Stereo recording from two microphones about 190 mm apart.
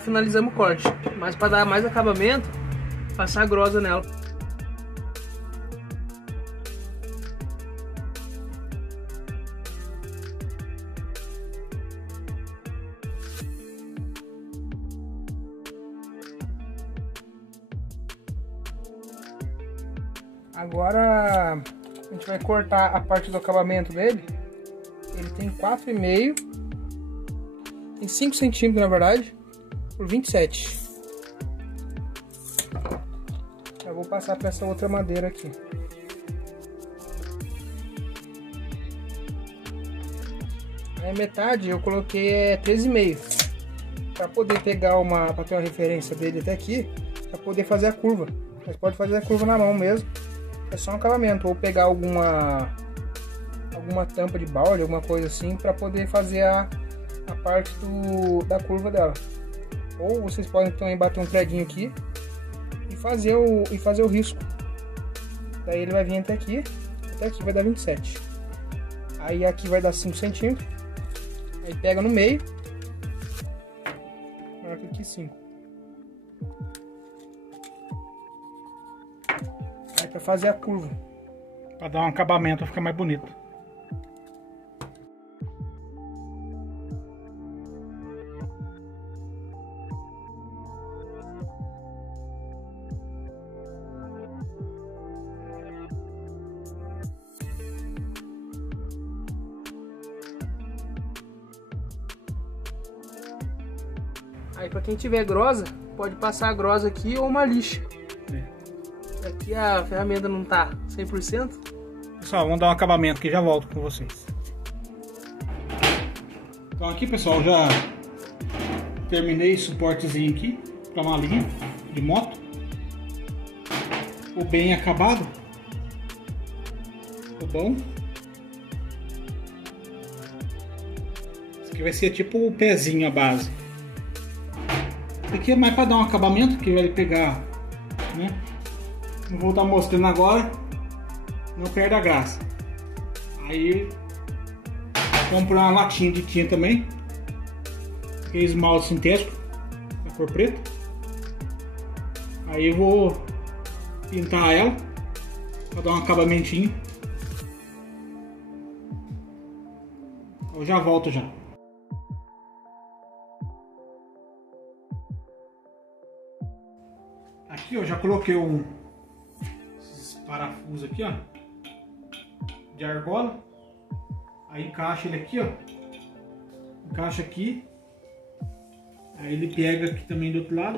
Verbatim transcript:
Finalizamos o corte, mas para dar mais acabamento, passar a grosa nela. Agora a gente vai cortar a parte do acabamento dele. Ele tem quatro e meio, tem cinco centímetros na verdade, por vinte e sete. Já vou passar para essa outra madeira aqui. A metade eu coloquei é treze e meio, para poder pegar uma, para ter uma referência dele até aqui, para poder fazer a curva. Mas pode fazer a curva na mão mesmo. É só um acabamento, ou pegar alguma alguma tampa de balde, alguma coisa assim, para poder fazer a, a parte do, da curva dela. Ou vocês podem também bater um threadinho aqui e fazer o, e fazer o risco. Daí ele vai vir até aqui, até aqui vai dar vinte e sete. Aí aqui vai dar cinco centímetros. Aí pega no meio, marca aqui cinco. Para fazer a curva, para dar um acabamento, ficar mais bonito. Aí para quem tiver grosa, pode passar a grosa aqui ou uma lixa. Aqui a ferramenta não tá cem por cento. Pessoal, vamos dar um acabamento aqui, já volto com vocês. Então aqui, pessoal, já terminei esse suportezinho aqui para uma linha de moto. Ficou bem acabado. Ficou bom. Esse aqui vai ser tipo o pezinho, a base. Esse aqui é mais para dar um acabamento, que vai pegar, né? Não vou estar mostrando agora, não perde a graça. Aí compro uma latinha de tinta também, que é esmalte sintético, da cor preta. Aí eu vou pintar ela para dar um acabamentinho. Eu já volto já. Aqui eu já coloquei um parafuso aqui, ó, de argola. Aí encaixa ele aqui, ó, encaixa aqui, aí ele pega aqui também do outro lado,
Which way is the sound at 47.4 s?
30° right (ahead or behind).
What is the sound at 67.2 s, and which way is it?
Music, 30° right (ahead or behind).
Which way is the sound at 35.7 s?
Centre (ahead or behind).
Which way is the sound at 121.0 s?
Centre (ahead or behind).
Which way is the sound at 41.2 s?
30° right (ahead or behind).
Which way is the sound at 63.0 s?
30° right (ahead or behind).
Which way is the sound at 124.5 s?
50° left (ahead or behind).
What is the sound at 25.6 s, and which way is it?
Speech, 30° right (ahead or behind).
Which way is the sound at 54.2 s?
25° right (ahead or behind).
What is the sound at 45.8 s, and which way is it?
Music, 30° right (ahead or behind).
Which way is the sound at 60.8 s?
30° right (ahead or behind).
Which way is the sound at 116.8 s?
50° left (ahead or behind).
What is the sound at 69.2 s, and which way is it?
Speech, 25° right (ahead or behind).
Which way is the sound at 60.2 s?
30° right (ahead or behind).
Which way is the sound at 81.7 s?
Centre (ahead or behind).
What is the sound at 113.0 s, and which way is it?
Speech, centre (ahead or behind).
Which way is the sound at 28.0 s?
30° right (ahead or behind).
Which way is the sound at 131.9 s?
35° left (ahead or behind).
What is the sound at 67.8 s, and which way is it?
Speech, 25° right (ahead or behind).